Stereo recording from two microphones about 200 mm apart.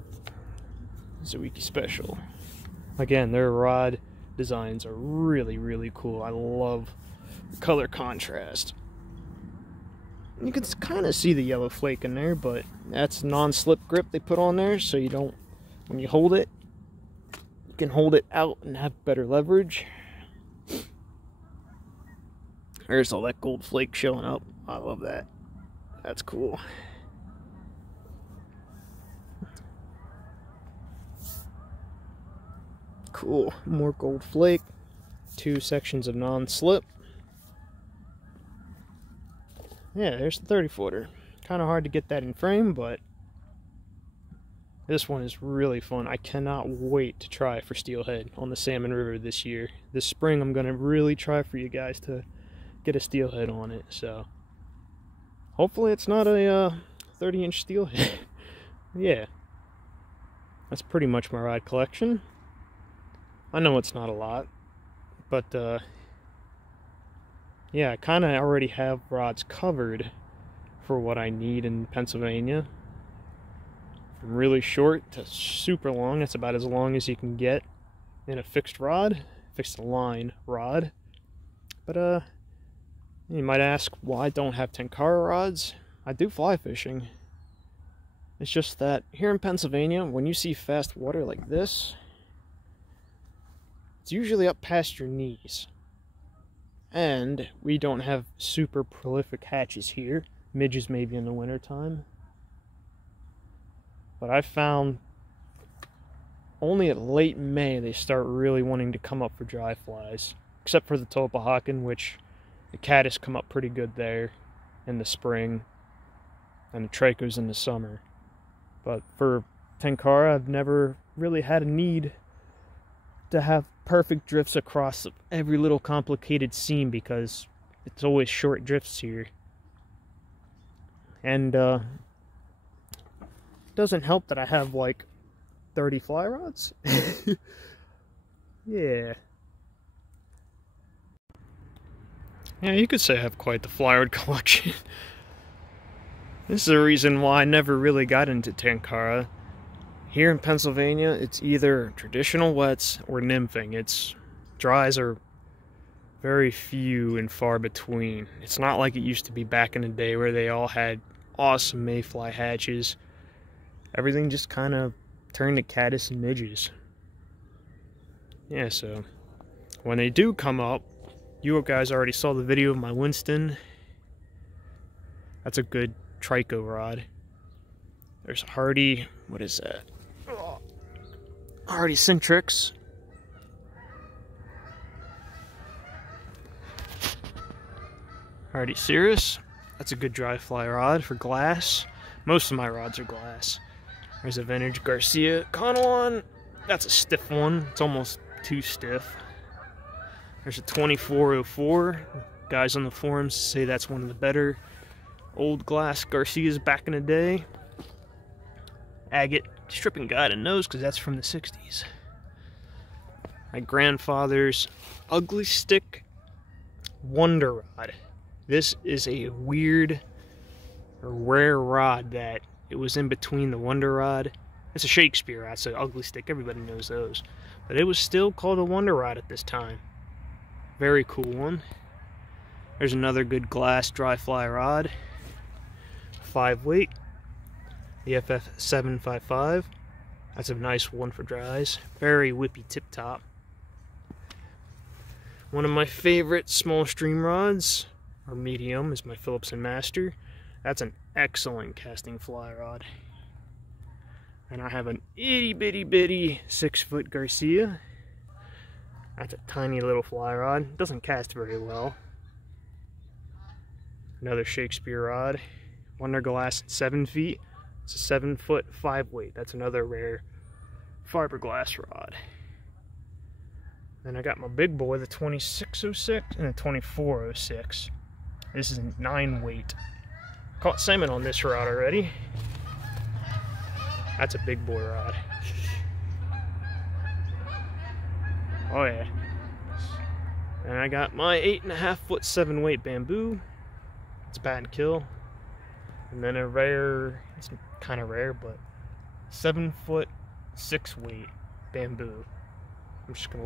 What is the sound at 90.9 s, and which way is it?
Speech, 10° left (ahead or behind).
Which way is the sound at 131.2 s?
10° left (ahead or behind).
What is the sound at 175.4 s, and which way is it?
Speech, 5° left (ahead or behind).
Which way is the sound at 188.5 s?
10° left (ahead or behind).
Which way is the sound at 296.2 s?
Centre (ahead or behind).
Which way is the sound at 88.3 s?
5° left (ahead or behind).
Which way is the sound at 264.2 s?
5° right (ahead or behind).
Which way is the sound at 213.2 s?
Centre (ahead or behind).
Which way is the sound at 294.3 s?
Centre (ahead or behind).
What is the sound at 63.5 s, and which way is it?
Speech, 5° right (ahead or behind).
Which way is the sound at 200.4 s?
Centre (ahead or behind).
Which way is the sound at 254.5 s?
5° right (ahead or behind).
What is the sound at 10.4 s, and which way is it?
Speech, centre (ahead or behind).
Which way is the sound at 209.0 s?
Centre (ahead or behind).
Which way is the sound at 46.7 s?
Centre (ahead or behind).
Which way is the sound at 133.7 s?
10° left (ahead or behind).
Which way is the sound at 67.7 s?
5° right (ahead or behind).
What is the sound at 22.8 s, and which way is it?
Speech, centre (ahead or behind).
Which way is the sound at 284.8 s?
Centre (ahead or behind).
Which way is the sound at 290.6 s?
Centre (ahead or behind).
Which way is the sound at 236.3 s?
5° left (ahead or behind).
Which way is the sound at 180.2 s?
15° right (ahead or behind).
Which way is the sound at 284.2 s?
Centre (ahead or behind).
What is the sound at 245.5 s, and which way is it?
Speech, centre (ahead or behind).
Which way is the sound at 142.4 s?
5° right (ahead or behind).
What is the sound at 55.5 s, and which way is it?
Speech, 5° right (ahead or behind).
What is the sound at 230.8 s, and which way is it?
Speech, centre (ahead or behind).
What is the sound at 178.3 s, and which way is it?
Speech, centre (ahead or behind).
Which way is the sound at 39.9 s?
5° left (ahead or behind).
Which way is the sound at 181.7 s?
15° right (ahead or behind).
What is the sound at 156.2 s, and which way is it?
Speech, 5° left (ahead or behind).